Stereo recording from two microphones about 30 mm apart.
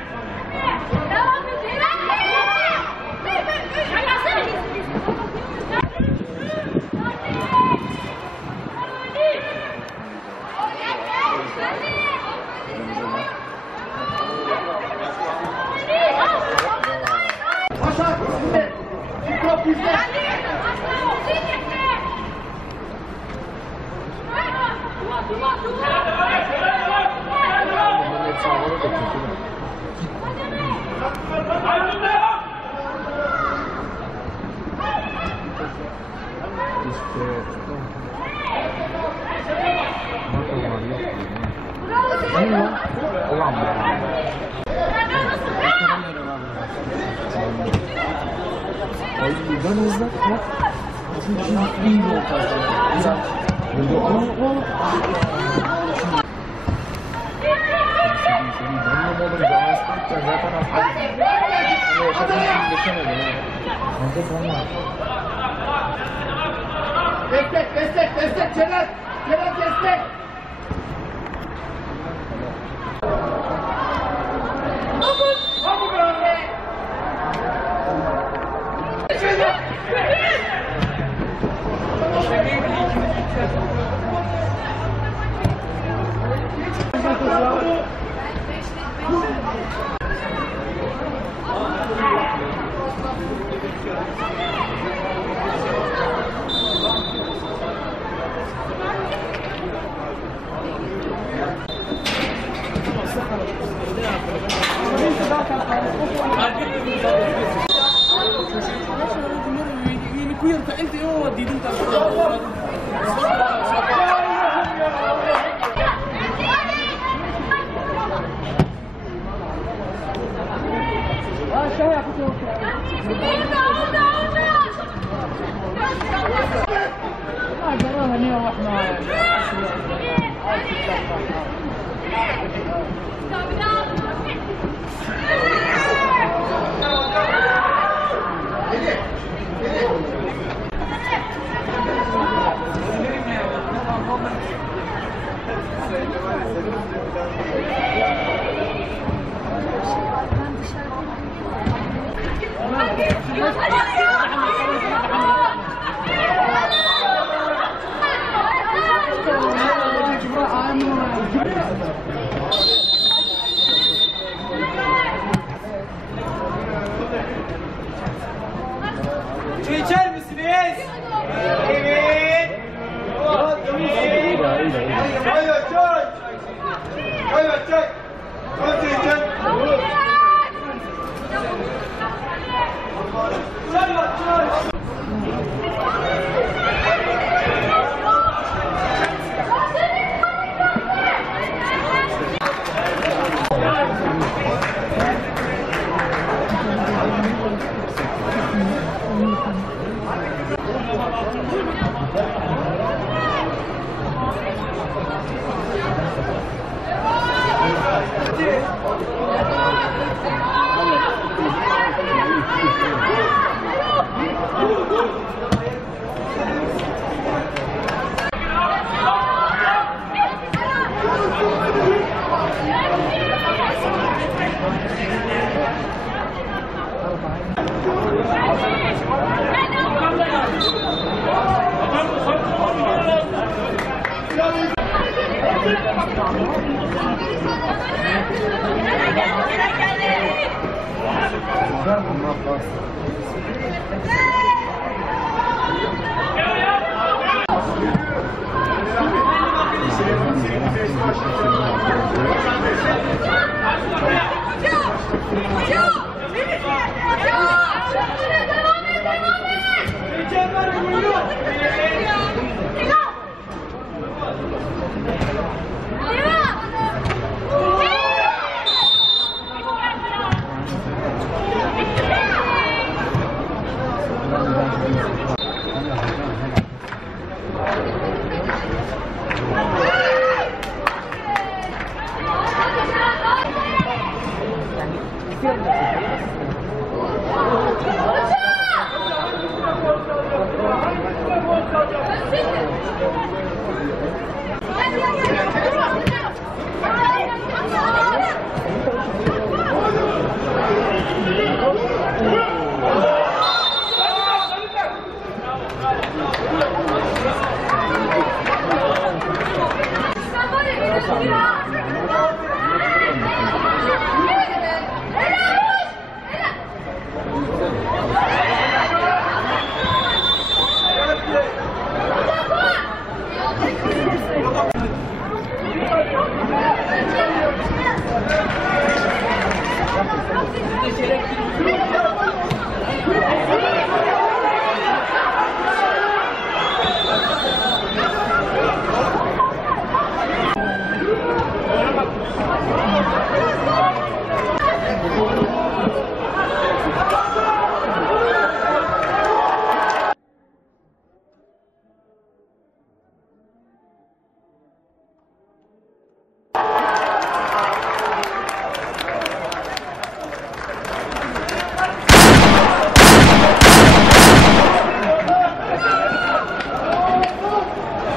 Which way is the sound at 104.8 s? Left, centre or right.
Centre.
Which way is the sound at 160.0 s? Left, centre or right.
Left.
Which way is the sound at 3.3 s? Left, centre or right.
Centre.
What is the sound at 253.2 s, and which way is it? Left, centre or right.
Chatter, centre.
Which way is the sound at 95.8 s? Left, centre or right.
Centre.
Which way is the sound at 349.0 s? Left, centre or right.
Centre.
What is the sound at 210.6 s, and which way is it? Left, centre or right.
Chatter, centre.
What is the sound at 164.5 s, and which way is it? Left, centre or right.
Run, left.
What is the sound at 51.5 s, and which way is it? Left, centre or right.
Speech, centre.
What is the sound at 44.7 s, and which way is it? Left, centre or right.
Chatter, centre.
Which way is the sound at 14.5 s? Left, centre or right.
Centre.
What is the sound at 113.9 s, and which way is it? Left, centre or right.
Chatter, centre.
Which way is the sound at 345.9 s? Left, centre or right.
Centre.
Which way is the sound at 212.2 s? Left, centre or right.
Left.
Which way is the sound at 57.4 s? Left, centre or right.
Centre.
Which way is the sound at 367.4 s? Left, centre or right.
Centre.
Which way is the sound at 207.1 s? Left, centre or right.
Centre.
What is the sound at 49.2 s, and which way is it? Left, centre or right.
Speech, centre.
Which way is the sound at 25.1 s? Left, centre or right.
Centre.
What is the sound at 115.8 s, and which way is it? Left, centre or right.
Chatter, centre.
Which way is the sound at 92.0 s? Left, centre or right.
Centre.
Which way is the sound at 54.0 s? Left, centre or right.
Right.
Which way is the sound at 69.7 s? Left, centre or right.
Centre.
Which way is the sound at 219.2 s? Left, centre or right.
Centre.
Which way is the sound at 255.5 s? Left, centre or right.
Centre.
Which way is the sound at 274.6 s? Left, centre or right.
Centre.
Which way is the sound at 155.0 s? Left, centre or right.
Left.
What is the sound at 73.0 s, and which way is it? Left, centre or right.
Music, centre.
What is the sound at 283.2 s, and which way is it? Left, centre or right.
Chatter, centre.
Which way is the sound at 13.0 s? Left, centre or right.
Left.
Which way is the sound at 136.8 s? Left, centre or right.
Left.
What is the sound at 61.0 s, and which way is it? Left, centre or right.
Crowd, centre.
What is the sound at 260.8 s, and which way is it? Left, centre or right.
Chatter, centre.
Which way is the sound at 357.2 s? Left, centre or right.
Centre.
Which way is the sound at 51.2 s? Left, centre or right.
Right.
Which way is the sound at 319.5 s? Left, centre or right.
Centre.